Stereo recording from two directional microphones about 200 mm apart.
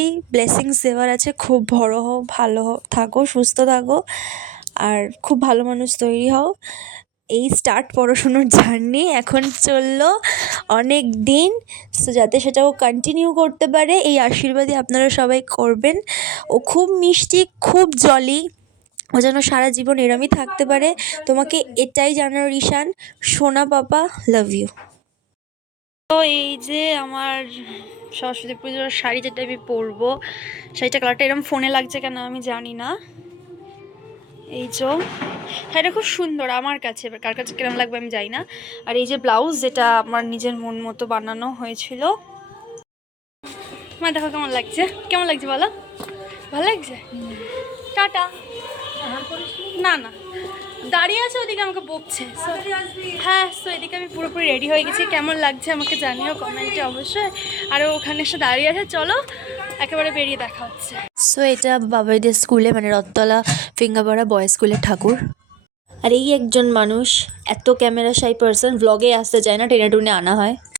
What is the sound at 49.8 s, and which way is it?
A woman's voice, centre (ahead or behind).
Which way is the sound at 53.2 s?
Centre (ahead or behind).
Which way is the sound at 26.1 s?
5° right (ahead or behind).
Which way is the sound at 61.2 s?
45° right (ahead or behind).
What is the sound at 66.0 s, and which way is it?
A woman's voice, 30° right (ahead or behind).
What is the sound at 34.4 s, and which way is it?
Speech, centre (ahead or behind).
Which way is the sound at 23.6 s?
50° right (ahead or behind).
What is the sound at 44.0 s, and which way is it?
Speech, centre (ahead or behind).